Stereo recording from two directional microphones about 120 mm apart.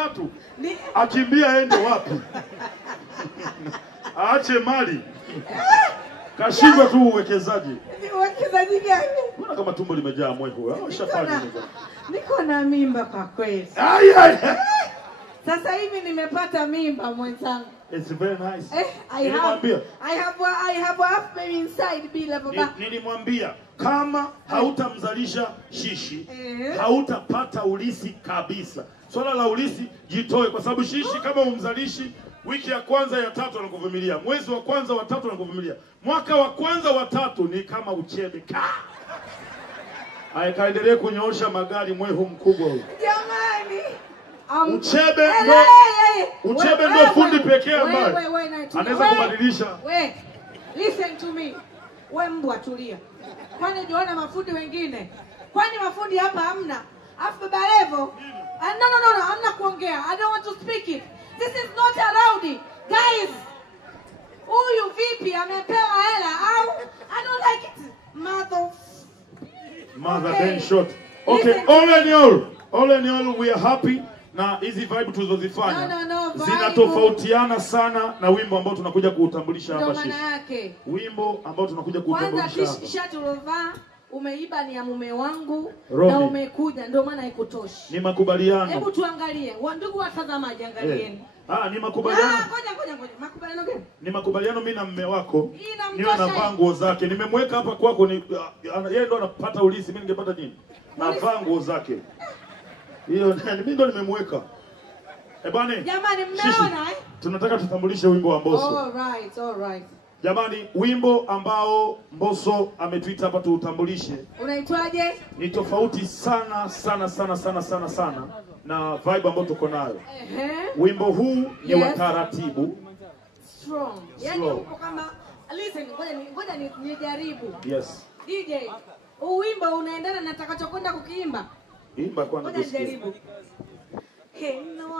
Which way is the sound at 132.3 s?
30° left (ahead or behind).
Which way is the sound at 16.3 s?
30° left (ahead or behind).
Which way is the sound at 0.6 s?
25° left (ahead or behind).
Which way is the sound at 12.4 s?
30° left (ahead or behind).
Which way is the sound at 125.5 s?
30° left (ahead or behind).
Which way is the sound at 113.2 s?
30° left (ahead or behind).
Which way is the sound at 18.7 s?
30° left (ahead or behind).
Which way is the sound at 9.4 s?
30° left (ahead or behind).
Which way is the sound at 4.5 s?
30° left (ahead or behind).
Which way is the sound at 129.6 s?
30° left (ahead or behind).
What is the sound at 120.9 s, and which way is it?
A man's voice, 25° left (ahead or behind).